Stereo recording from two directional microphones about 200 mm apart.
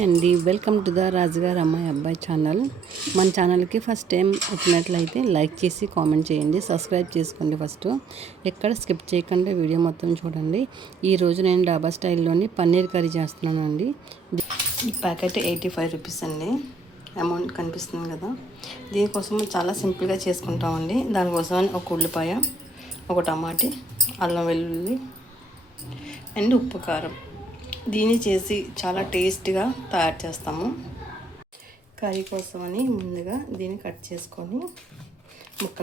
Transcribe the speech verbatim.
అండి welcome to the రాజుగారు అమ్మాయి అబ్బాయి ఛానల్. మన ఛానల్కి ఫస్ట్ టైం వచ్చినట్లయితే లైక్ చేసి కామెంట్ చేయండి, సబ్స్క్రైబ్ చేసుకోండి. ఫస్ట్ ఎక్కడ స్కిప్ చేయకుండా వీడియో మొత్తం చూడండి. ఈరోజు నేను డాబా స్టైల్లోని పన్నీర్ కర్రీ చేస్తున్నాను అండి. ఈ ప్యాకెట్ ఎయిటీ ఫైవ్ రూపీస్ అండి. అమౌంట్ కనిపిస్తుంది కదా. దీనికోసం చాలా సింపుల్గా చేసుకుంటామండి. దానికోసం ఒక ఉల్లిపాయ, ఒక టమాటీ, అల్లం వెల్లుల్లి అండ్ ఉప్పు కారం దీన్ని చేసి చాలా టేస్ట్గా తయారు చేస్తాము. కర్రీ కోసమని ముందుగా దీన్ని కట్ చేసుకొని ముక్కలు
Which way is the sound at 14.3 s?
20° right (ahead or behind).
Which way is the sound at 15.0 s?
5° right (ahead or behind).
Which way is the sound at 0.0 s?
35° right (ahead or behind).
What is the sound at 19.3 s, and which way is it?
A woman's voice, centre (ahead or behind).